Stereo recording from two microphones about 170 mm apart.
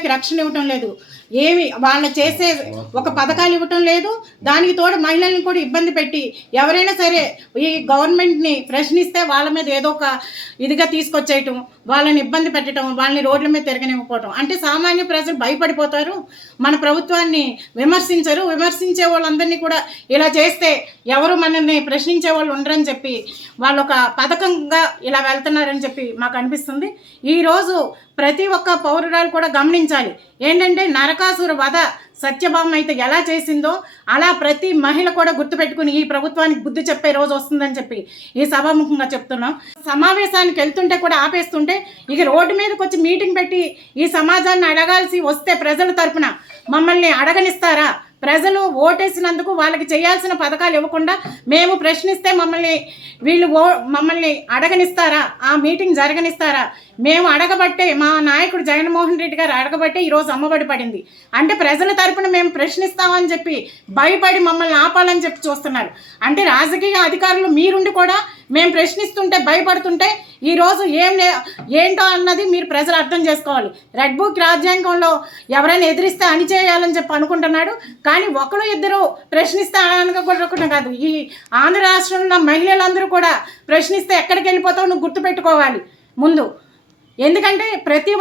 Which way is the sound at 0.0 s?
5° right (ahead or behind).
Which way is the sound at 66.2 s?
5° right (ahead or behind).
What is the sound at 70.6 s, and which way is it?
A woman's voice, 30° right (ahead or behind).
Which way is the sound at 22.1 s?
5° right (ahead or behind).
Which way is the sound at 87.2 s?
Centre (ahead or behind).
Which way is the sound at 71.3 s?
5° right (ahead or behind).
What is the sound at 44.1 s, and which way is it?
A woman's voice, 5° right (ahead or behind).